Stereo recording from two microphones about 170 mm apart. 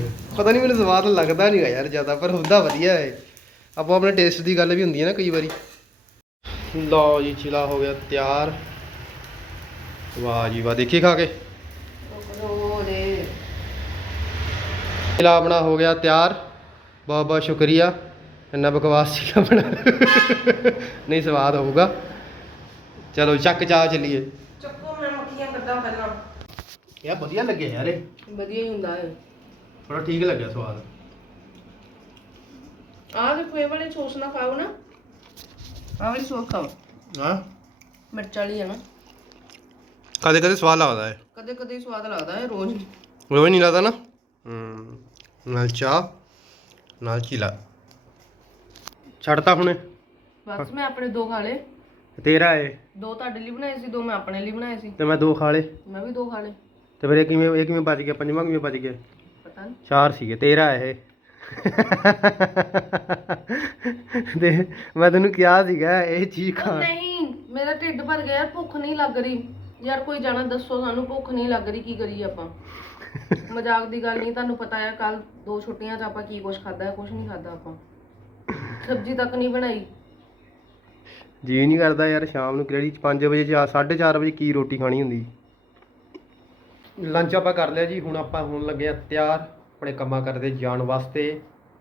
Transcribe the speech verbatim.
ਪਤਾ ਨਹੀਂ ਮੈਨੂੰ ਸਵਾਦ ਲੱਗਦਾ ਨਹੀਂ ਯਾਰ ਜ਼ਿਆਦਾ, ਪਰ ਹੁੰਦਾ ਵਧੀਆ ਹੈ। ਆਪੋ ਆਪਣੇ ਟੇਸਟ ਦੀ ਗੱਲ ਵੀ ਹੁੰਦੀ ਹੈ ਨਾ ਕਈ ਵਾਰੀ। ਲਓ ਜੀ ਚਿਲਾ ਹੋ ਗਿਆ ਤਿਆਰ। ਵਾਹ ਜੀ ਵਾਹ, ਦੇਖੀਏ ਖਾ ਕੇ। ਚਿਲਾ ਆਪਣਾ ਹੋ ਗਿਆ ਤਿਆਰ। ਬਹੁਤ ਬਹੁਤ ਸ਼ੁਕਰੀਆ। ਇੰਨਾ ਬਕਵਾਸ ਸੀਗਾ ਬਣਾ, ਨਹੀਂ ਸਵਾਦ ਹੋਊਗਾ। ਚਲੋ ਚੱਕ ਚਾਹ ਚੱਲੀਏ। ਚੱਕੋ ਮੈਂ ਮੱਖੀਆਂ ਕੱਢਾਂ ਪਹਿਲਾਂ। ਯਾਰ ਵਧੀਆ ਲੱਗਿਆ ਯਾਰ, ਇਹ ਵਧੀਆ ਹੀ ਹੁੰਦਾ ਹੈ, ਬੜਾ ਠੀਕ ਲੱਗਿਆ ਸਵਾਦ। ਆਹ ਦੇਖੋ ਇਹ ਵਾਲੇ ਸੌਸ ਨਾ ਖਾਓ ਨਾ, ਆਹ ਵਾਲੀ ਸੌਸ ਖਾਓ। ਹਾਂ ਮਿਰਚ ਵਾਲੀ ਹੈ ਨਾ, ਕਦੇ ਕਦੇ ਸਵਾਦ ਲੱਗਦਾ ਹੈ, ਕਦੇ ਕਦੇ ਸਵਾਦ ਲੱਗਦਾ ਹੈ, ਰੋਜ਼ ਰੋਜ਼ ਨਹੀਂ ਲੱਗਦਾ ਨਾ। ਹੂੰ ਨਾਲ ਚਾਹ ਨਾਲ ਚੀਲਾ ਛੱਡਤਾ ਹੁਣੇ ਬਸ। ਮੈਂ ਆਪਣੇ ਦੋ ਖਾ ਲਏ। ਤੇਰਾ ਏ ਦੋ ਤੁਹਾਡੇ ਲਈ ਬਣਾਏ ਸੀ, ਦੋ ਮੈਂ ਆਪਣੇ ਲਈ ਬਣਾਏ ਸੀ। ਤੇ ਮੈਂ ਦੋ ਖਾ ਲਏ। ਮੈਂ ਵੀ ਦੋ ਖਾ ਲਏ। ਤੇ ਫਿਰ ਇਹ ਕਿਵੇਂ ਇਹ ਕਿਵੇਂ ਬਚ ਗਿਆ? ਪੰਜਵਾਂ ਕਿਵੇਂ ਬਚ ਗਿਆ? ਪਤਾ ਨਹੀਂ। ਚਾਰ ਸੀਗੇ। ਤੇਰਾ ਇਹ ਤੇ ਮੈਂ ਤੈਨੂੰ ਕਿਹਾ ਸੀਗਾ ਇਹ ਚੀਜ਼ ਖਾ। ਨਹੀਂ ਮੇਰਾ ਢਿੱਡ ਭਰ ਗਿਆ, ਭੁੱਖ ਨਹੀਂ ਲੱਗ ਰਹੀ ਯਾਰ। ਕੋਈ ਜਾਣਾ ਦੱਸੋ ਸਾਨੂੰ, ਭੁੱਖ ਨਹੀਂ ਲੱਗ ਰਹੀ, ਕੀ ਕਰੀਏ ਆਪਾਂ? ਮਜ਼ਾਕ ਦੀ ਗੱਲ ਨਹੀਂ, ਤੁਹਾਨੂੰ ਪਤਾ ਹੈ ਕੱਲ ਦੋ ਛੁੱਟੀਆਂ 'ਚ ਆਪਾਂ ਕੀ ਕੁਛ ਖਾਧਾ ਹੈ? ਕੁਛ ਨਹੀਂ ਖਾਧਾ ਆਪਾਂ, ਸਬਜ਼ੀ ਤੱਕ ਨਹੀਂ ਬਣਾਈ। ਜੀ ਨਹੀਂ ਕਰਦਾ ਯਾਰ ਸ਼ਾਮ ਨੂੰ ਕਿਹੜੀ ਪੰਜ ਵਜੇ ਚਾਰ ਸਾਢੇ ਚਾਰ ਵਜੇ ਕੀ ਰੋਟੀ ਖਾਣੀ ਹੁੰਦੀ। ਲੰਚ ਆਪਾਂ ਕਰ ਲਿਆ ਜੀ। ਹੁਣ ਆਪਾਂ ਹੋਣ ਲੱਗੇ ਆ ਤਿਆਰ ਆਪਣੇ ਕੰਮਾਂ ਕਰਦੇ ਜਾਣ ਵਾਸਤੇ।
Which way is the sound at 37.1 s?
25° right (ahead or behind).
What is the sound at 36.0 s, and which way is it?
Speech, 10° left (ahead or behind).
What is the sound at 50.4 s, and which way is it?
A woman's voice, 20° left (ahead or behind).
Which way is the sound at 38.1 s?
10° left (ahead or behind).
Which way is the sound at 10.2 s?
Centre (ahead or behind).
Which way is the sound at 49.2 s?
5° left (ahead or behind).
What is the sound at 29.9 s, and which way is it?
Speech, centre (ahead or behind).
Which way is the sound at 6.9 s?
Centre (ahead or behind).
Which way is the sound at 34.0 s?
55° left (ahead or behind).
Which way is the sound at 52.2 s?
15° left (ahead or behind).